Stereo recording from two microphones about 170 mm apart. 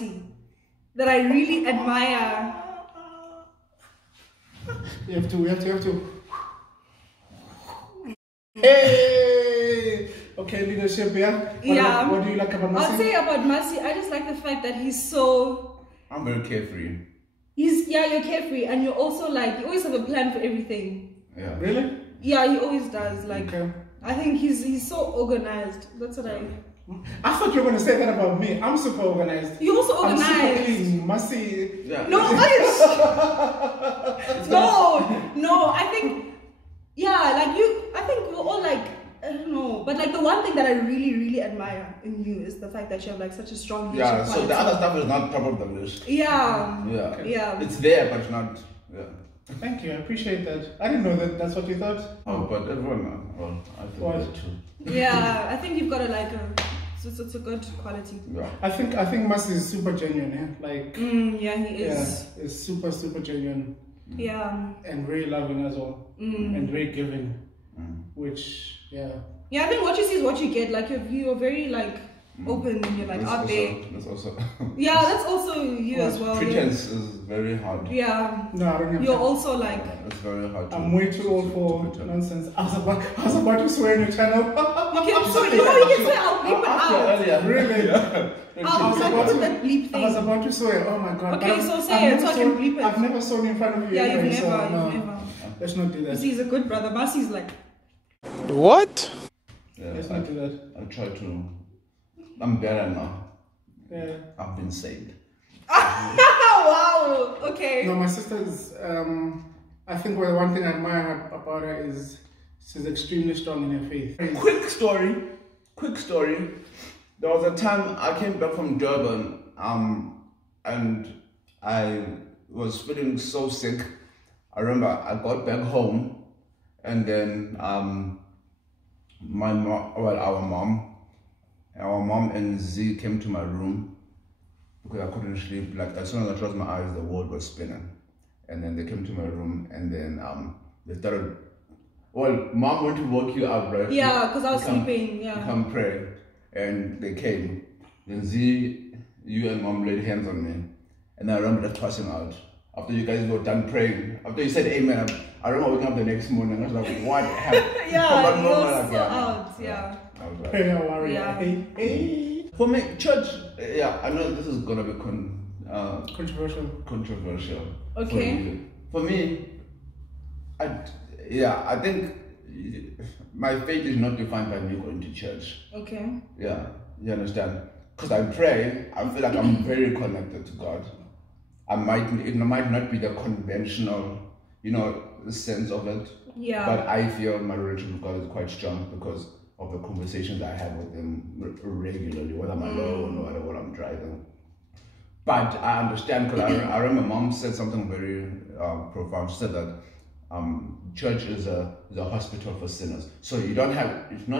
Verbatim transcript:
that I really admire. You have to, you have to, you have to. Hey! Okay, leadership, yeah? What, yeah. What do you like about Masi? I'll say about Masi, I just like the fact that he's so... I'm very carefree. He's, yeah, you're carefree, and you're also like, you always have a plan for everything. Yeah. Really? Yeah, he always does. Like, okay. I think he's he's so organized. That's what I... I thought you were going to say that about me. I'm super organized. You're also organized. I'm super clean. Masi. Yeah. No, no, no, I think, yeah, like you, I think we're all like, I don't know, but like the one thing that I really, really admire in you is the fact that you have like such a strong leadership Yeah, so quality. The other stuff is not top of the list. Yeah. Yeah. Okay. Yeah. It's there, but it's not, yeah. Thank you, I appreciate that. I didn't know that that's what you thought. Oh, but everyone, well, I think what? that too. Yeah, I think you've got a like a, it's, it's a good quality. Yeah. I think I think Masi is super genuine, yeah? Like. Mm, yeah, he is. Yeah, is super super genuine. Yeah. And very loving as well, mm. and very giving, mm. which yeah. Yeah, I think what you see is what you get. Like you're you're very like mm. open and you're like that's out also, there. That's also. Yeah, that's also you well, as well. Pretense yeah. is very hard. Yeah. No, I don't have You're that. also like. Yeah, it's very hard. To, I'm way too old for to nonsense. I was about I was about to swear in your channel. You can sorry, no, you can swear. I'll bleep it out. Earlier. Really? Yeah. I'll try to put that bleep thing. I was about to swear. Oh my god. Okay, so say it so I can bleep it. I've never sworn in front of you. Yeah, you've never. So, no. You've never. Let's not do that. He's a good brother. Masi's like. What? Yeah, Let's not I, do that. I try to. I'm better now. Yeah. I've been saved. Wow. Okay. No, my sister is. Um, I think well, one thing I admire about her is she's extremely strong in her faith. Quick story. Quick story. There was a time I came back from Durban, um, and I was feeling so sick. I remember I got back home, and then um, my mom, well, our mom, our mom and Z came to my room because I couldn't sleep. Like as soon as I closed my eyes, the world was spinning, and then they came to my room, and then um, they started. Well, mom went to woke you up, right? Yeah, because I was come, sleeping. Yeah. Come pray. And they came. Then Z, you and mom laid hands on me. And I remember just passing out. After you guys were done praying, after you said amen, I remember waking up the next morning. I was like, what happened? Yeah, you were so out. Yeah. I was like, hey, worry. Yeah. Hey, hey. For me, church, yeah, I know this is going to be con uh, controversial. Controversial. Okay. For, for me, I, yeah, I think my faith is not defined by me going to church. Okay. Yeah, you understand? Because I pray, I feel like I'm very connected to God. I might, it might not be the conventional, you know, sense of it. Yeah. But I feel my relationship with God is quite strong because of the conversations I have with Him regularly, whether I'm alone or whether I'm driving. But I understand, because I, I remember Mom said something very uh, profound. She said that Um, church is a is a hospital for sinners. So you don't have, it's not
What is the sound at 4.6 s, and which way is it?
Chuckle, 20° right (ahead or behind).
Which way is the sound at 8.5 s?
20° right (ahead or behind).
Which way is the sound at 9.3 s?
20° right (ahead or behind).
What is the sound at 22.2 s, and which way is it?
Speech, centre (ahead or behind).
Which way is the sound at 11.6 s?
Centre (ahead or behind).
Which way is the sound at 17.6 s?
Centre (ahead or behind).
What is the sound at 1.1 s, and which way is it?
A woman's voice, centre (ahead or behind).